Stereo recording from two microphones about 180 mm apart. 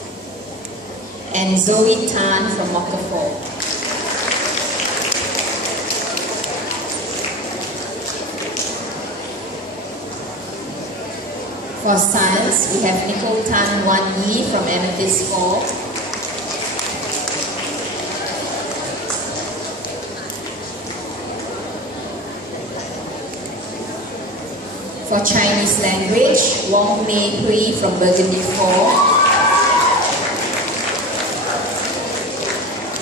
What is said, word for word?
And Zoe Tan from Mokafo. For science, we have Nicole Tan Wan Yi from Amethyst four. For Chinese language, Wong Mei Hui from Burgundy four.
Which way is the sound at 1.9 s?
40° right (ahead or behind).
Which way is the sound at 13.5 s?
45° right (ahead or behind).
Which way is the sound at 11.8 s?
45° right (ahead or behind).